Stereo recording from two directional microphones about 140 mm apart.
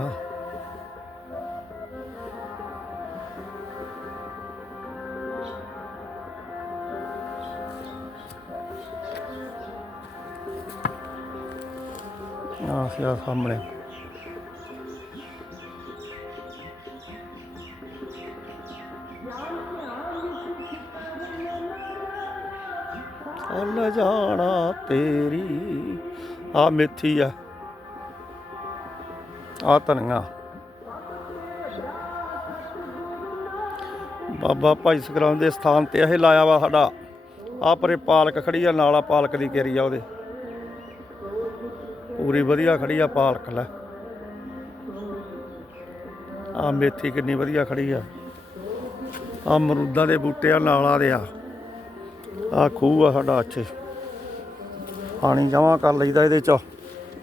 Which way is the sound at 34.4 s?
5° right (ahead or behind).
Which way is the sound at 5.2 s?
Centre (ahead or behind).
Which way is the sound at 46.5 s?
5° left (ahead or behind).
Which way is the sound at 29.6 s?
5° right (ahead or behind).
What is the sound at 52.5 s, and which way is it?
A man's voice, centre (ahead or behind).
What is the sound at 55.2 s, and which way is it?
Speech, 25° right (ahead or behind).